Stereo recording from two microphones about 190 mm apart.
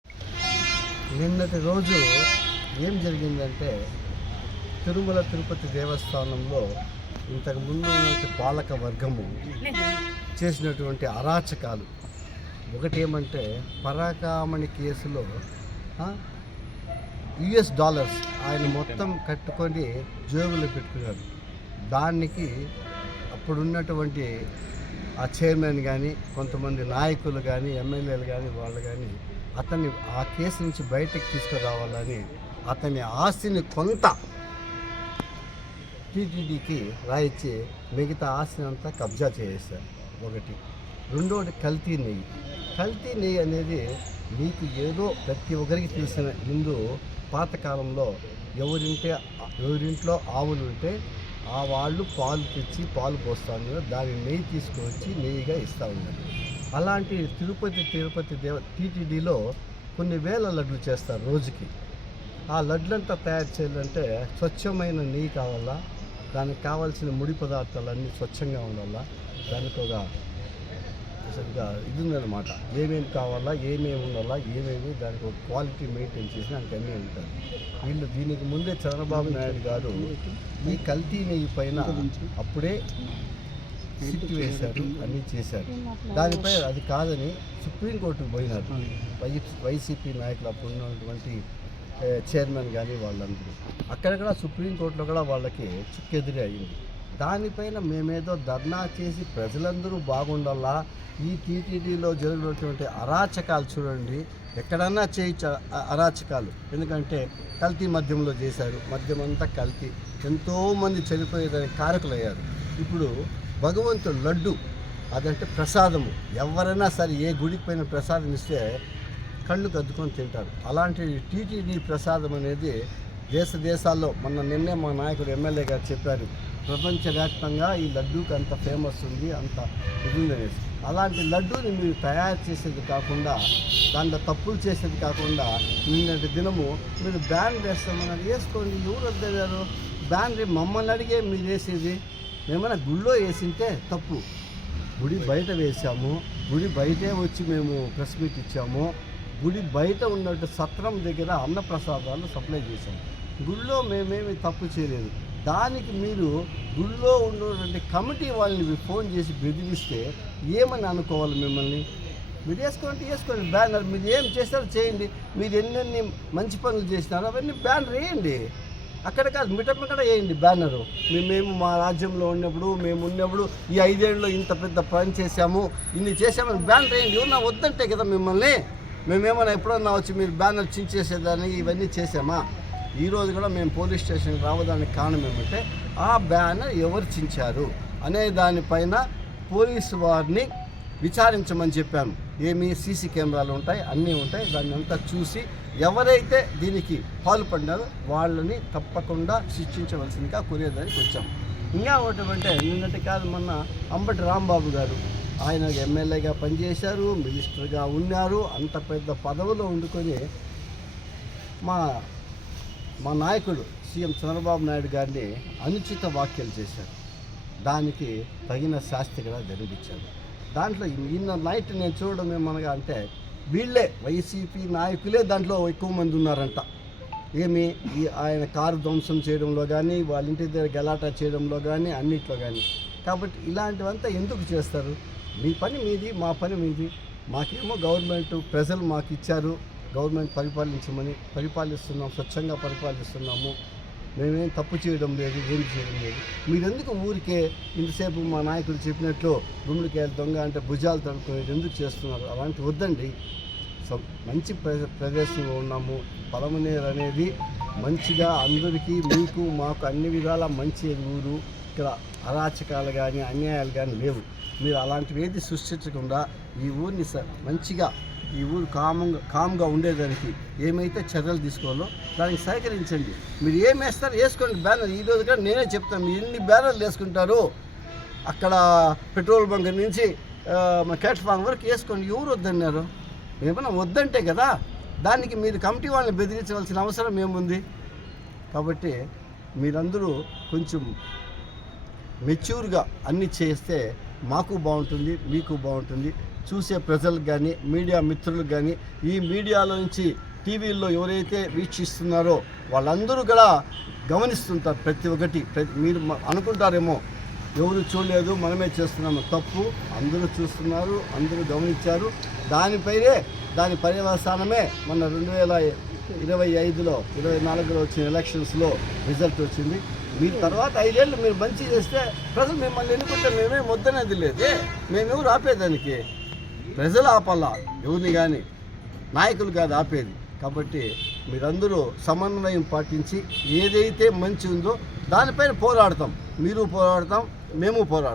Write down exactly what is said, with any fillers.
నిన్నటి రోజు ఏం జరిగిందంటే తిరుమల తిరుపతి దేవస్థానంలో ఇంతకుముందు ఉన్నటువంటి పాలక వర్గము చేసినటువంటి అరాచకాలు ఒకటేమంటే పరాకామణి కేసులో యుఎస్ డాలర్స్ ఆయన మొత్తం కట్టుకొని జేబులో పెట్టుకున్నాడు. దానికి అప్పుడున్నటువంటి ఆ చైర్మన్ కానీ కొంతమంది నాయకులు కానీ ఎమ్మెల్యేలు కానీ వాళ్ళు కానీ అతన్ని ఆ కేసు నుంచి బయటకు తీసుకురావాలని అతని ఆస్తిని కొంత టీటీడీకి రాయించి మిగతా ఆస్తిని అంతా కబ్జా చేసేశారు. ఒకటి. రెండోది కల్తీ నెయ్యి. కల్తీ నెయ్యి అనేది మీకు ఏదో ప్రతి ఒక్కరికి తెలిసిన ముందు పాతకాలంలో ఎవరింటే ఎవరింట్లో ఆవులు ఉంటే ఆ వాళ్ళు పాలు తెచ్చి పాలు పోస్తూ ఉన్నారు, దాని నెయ్యి తీసుకువచ్చి నెయ్యిగా ఇస్తూ ఉన్నారు. అలాంటి తిరుపతి తిరుపతి దేవ టీటీడీలో కొన్ని వేల లడ్లు చేస్తారు రోజుకి. ఆ లడ్లంతా తయారు చేయాలంటే స్వచ్ఛమైన నెయ్యి కావాలా, దానికి కావాల్సిన ముడి పదార్థాలన్నీ స్వచ్ఛంగా ఉండాలా, దానికి ఒక సరిగ్గా ఇది ఉందన్నమాట, ఏమేమి కావాలా ఏమేమి ఉండాలా ఏమేమి దానికి ఒక క్వాలిటీ మెయింటైన్ చేసి దానికి అన్నీ ఉంటాయి. వీళ్ళు దీనికి ముందే చంద్రబాబు నాయుడు గారు ఈ కల్తీ నెయ్యి పైన అప్పుడే సిట్టు వేశారు, అన్నీ చేశారు. దానిపై అది కాదని సుప్రీంకోర్టుకు పోయినారు వై వైసీపీ నాయకులు అప్పుడు ఉన్నటువంటి చైర్మన్ కానీ వాళ్ళందరూ. అక్కడక్కడ సుప్రీంకోర్టులో కూడా వాళ్ళకి చుక్కెదిరి అయింది. దానిపైన మేమేదో ధర్నా చేసి ప్రజలందరూ బాగుండాలా, ఈ టీటీడీలో జరిగినటువంటి అరాచకాలు చూడండి, ఎక్కడన్నా చేయొచ్చు అరాచకాలు. ఎందుకంటే కల్తీ మద్యంలో చేశారు, మద్యం అంతా కల్తీ, ఎంతోమంది చనిపోయేదానికి కారకులయ్యారు. ఇప్పుడు భగవంతుడు లడ్డు అదంటే ప్రసాదము, ఎవరైనా సరే ఏ గుడికి పైన ప్రసాదం ఇస్తే కళ్ళు కద్దుకొని తింటారు. అలాంటి టీటీడీ ప్రసాదం అనేది దేశ దేశాల్లో మొన్న నిన్నే మా నాయకుడు ఎమ్మెల్యే గారు చెప్పారు, ప్రపంచవ్యాప్తంగా ఈ లడ్డూకి అంత ఫేమస్ ఉంది, అంత ఇది ఉందనేసి. అలాంటి లడ్డూని మీరు తయారు చేసేది కాకుండా, దాంట్లో తప్పులు చేసేది కాకుండా నిన్నటి దినము మీరు బ్యాన్ వేస్తామని వేసుకోండి. ఎవరు వద్దన్నారు బ్యాన్? రేపు మమ్మల్ని అడిగే మీరు వేసేది. మేమైనా గుళ్ళో వేసింటే తప్పు, గుడి బయట వేసాము, గుడి బయటే వచ్చి మేము ప్రెస్ మీట్ ఇచ్చాము, గుడి బయట ఉన్నట్టు సత్రం దగ్గర అన్నప్రసాదాలు సప్లై చేసాము. గుళ్ళో మేమేమి తప్పు చేయలేదు. దానికి మీరు గుళ్ళో ఉన్నటువంటి కమిటీ వాళ్ళని ఫోన్ చేసి బెదిరిస్తే ఏమని అనుకోవాలి మిమ్మల్ని? మీరు వేసుకోండి వేసుకోండి బ్యానర్, మీరు ఏం చేస్తారో చేయండి. మీరు ఎన్నెన్ని మంచి పనులు చేసినారో అవన్నీ బ్యానర్ వేయండి. అక్కడ కాదు మిటమిక్కడ వేయండి బ్యానరు. మేము మా రాజ్యంలో ఉన్నప్పుడు మేము ఉన్నప్పుడు ఈ ఐదేళ్ళలో ఇంత పెద్ద పని చేశాము, ఇన్ని చేసామని బ్యానర్ వేయండి. ఎవరన్నా వద్దంటే కదా మిమ్మల్ని. మేమేమైనా ఎప్పుడన్నా వచ్చి మీరు బ్యానర్ చించేసేదాన్ని ఇవన్నీ చేసామా? ఈరోజు కూడా మేము పోలీస్ స్టేషన్కి రావడానికి కారణం ఏమంటే ఆ బ్యానర్ ఎవరు చించారు అనే దానిపైన పోలీసు వారిని విచారించమని చెప్పాము. ఏమి సీసీ కెమెరాలు ఉంటాయి, అన్నీ ఉంటాయి. దాన్ని అంతా చూసి ఎవరైతే దీనికి పాల్పడినారో వాళ్ళని తప్పకుండా శిక్షించవలసిందిగా కోరేదానికి వచ్చాము. ఇంకా ఒకటి అంటే నిన్నటి కాదు మొన్న అంబటి రాంబాబు గారు ఆయన ఎమ్మెల్యేగా పనిచేశారు, మినిస్టర్గా ఉన్నారు. అంత పెద్ద పదవిలో ఉండుకొని మా మా నాయకుడు సీఎం చంద్రబాబు నాయుడు గారిని అనుచిత వ్యాఖ్యలు చేశారు. దానికి తగిన శాస్తి కూడా జరిపించారు. దాంట్లో నిన్న నైట్ నేను చూడడం ఏమనగా అంటే వీళ్ళే వైసీపీ నాయకులే దాంట్లో ఎక్కువ మంది ఉన్నారంట. ఏమి ఈ ఆయన కారు ధ్వంసం చేయడంలో కానీ, వాళ్ళ ఇంటి దగ్గర గలాటా చేయడంలో కానీ, అన్నిట్లో కానీ. కాబట్టి ఇలాంటివంతా ఎందుకు చేస్తారు? మీ పని మీది, మా పని మీది. మాకేమో గవర్నమెంట్ ప్రజలు మాకు ఇచ్చారు, గవర్నమెంట్ పరిపాలించమని పరిపాలిస్తున్నాం, స్వచ్ఛంగా పరిపాలిస్తున్నాము. మేమేం తప్పు చేయడం లేదు, ఏం చేయడం లేదు. మీరెందుకు ఊరికే ఇంతసేపు మా నాయకుడు చెప్పినట్లు గుమ్మడికాయలు దొంగ అంటే భుజాలు తడుకునేది ఎందుకు చేస్తున్నారు? అలాంటి వద్దండి. సో మంచి ప్రదేశంలో ఉన్నాము. పలమనేరు అనేది మంచిగా అందరికీ మీకు మాకు అన్ని విధాల మంచి ఊరు. ఇక్కడ అరాచకాలు కానీ అన్యాయాలు కానీ లేవు. మీరు అలాంటివి ఏది సృష్టించకుండా ఈ ఊరిని మంచిగా ఈ ఊరు కామంగా కామ్గా ఉండేదానికి ఏమైతే చర్యలు తీసుకోవాలో దానికి సహకరించండి. మీరు ఏం వేస్తారో వేసుకోండి బ్యానర్. ఈరోజు కూడా నేనే చెప్తాను, మీరు ఎన్ని బ్యానర్లు వేసుకుంటారు అక్కడ పెట్రోల్ బంక్ నుంచి క్యాట్ ఫామ్ వరకు వేసుకోండి. ఎవరు వద్దన్నారు? ఏమన్నా వద్దంటే కదా దానికి మీరు కమిటీ వాళ్ళని బెదిరించవలసిన అవసరం ఏముంది? కాబట్టి మీరందరూ కొంచెం మెచ్యూర్గా అన్నీ చేస్తే మాకు బాగుంటుంది, మీకు బాగుంటుంది. చూసే ప్రజలకు కానీ, మీడియా మిత్రులకు కానీ, ఈ మీడియాలో నుంచి టీవీల్లో ఎవరైతే వీక్షిస్తున్నారో వాళ్ళందరూ కూడా గమనిస్తుంటారు ప్రతి ఒక్కటి. మీరు అనుకుంటారేమో ఎవరు చూడలేదు మనమే చేస్తున్నాము. తప్పు. అందరూ చూస్తున్నారు, అందరూ గమనించారు. దానిపైనే దాని పర్యవసానమే మన రెండు వేల ఇరవై ఐదులో ఇరవై నాలుగులో వచ్చిన ఎలక్షన్స్లో రిజల్ట్ వచ్చింది. మీరు తర్వాత ఐదేళ్ళు మీరు మంచి చేస్తే ప్రజలు మిమ్మల్ని ఎన్నుకుంటే మేమే వద్దనేది లేదే. మేమెవరు ఆపేదానికి? ప్రజలు ఆపాలా ఎవరిని కానీ, నాయకులు కాదు ఆపేది. కాబట్టి మీరందరూ సమన్వయం పాటించి ఏదైతే మంచి ఉందో దానిపైన పోరాడతాం. మీరు పోరాడతాం, మేము పోరాడతాం.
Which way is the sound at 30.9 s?
Centre (ahead or behind).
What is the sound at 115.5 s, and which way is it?
Speech, centre (ahead or behind).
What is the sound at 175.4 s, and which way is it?
Speech, centre (ahead or behind).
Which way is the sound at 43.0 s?
20° left (ahead or behind).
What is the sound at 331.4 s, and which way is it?
A man's voice, centre (ahead or behind).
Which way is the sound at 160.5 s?
15° left (ahead or behind).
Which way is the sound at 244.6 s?
20° left (ahead or behind).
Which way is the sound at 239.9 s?
5° left (ahead or behind).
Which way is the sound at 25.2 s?
Centre (ahead or behind).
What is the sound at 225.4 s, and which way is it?
Speech, 15° left (ahead or behind).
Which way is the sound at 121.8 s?
Centre (ahead or behind).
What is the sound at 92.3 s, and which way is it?
Speech, 25° left (ahead or behind).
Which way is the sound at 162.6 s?
15° left (ahead or behind).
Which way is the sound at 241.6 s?
20° left (ahead or behind).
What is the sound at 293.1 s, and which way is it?
Speech, centre (ahead or behind).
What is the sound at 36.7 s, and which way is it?
Speech, 20° left (ahead or behind).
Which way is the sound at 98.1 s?
20° left (ahead or behind).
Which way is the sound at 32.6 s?
Centre (ahead or behind).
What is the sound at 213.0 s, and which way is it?
Speech, 20° left (ahead or behind).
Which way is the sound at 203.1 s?
15° left (ahead or behind).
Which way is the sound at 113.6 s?
Centre (ahead or behind).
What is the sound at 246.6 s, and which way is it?
Speech, 20° left (ahead or behind).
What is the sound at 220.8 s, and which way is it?
Speech, 15° left (ahead or behind).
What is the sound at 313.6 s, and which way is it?
Speech, 20° left (ahead or behind).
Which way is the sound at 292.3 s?
Centre (ahead or behind).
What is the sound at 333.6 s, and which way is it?
A man's voice, centre (ahead or behind).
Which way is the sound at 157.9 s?
15° left (ahead or behind).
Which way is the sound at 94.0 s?
15° left (ahead or behind).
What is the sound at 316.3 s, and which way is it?
Speech, 15° left (ahead or behind).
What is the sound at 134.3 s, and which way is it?
Speech, 15° left (ahead or behind).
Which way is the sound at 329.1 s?
Centre (ahead or behind).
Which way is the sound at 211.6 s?
15° left (ahead or behind).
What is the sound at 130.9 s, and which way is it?
A man's voice, 20° left (ahead or behind).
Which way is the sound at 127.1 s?
15° left (ahead or behind).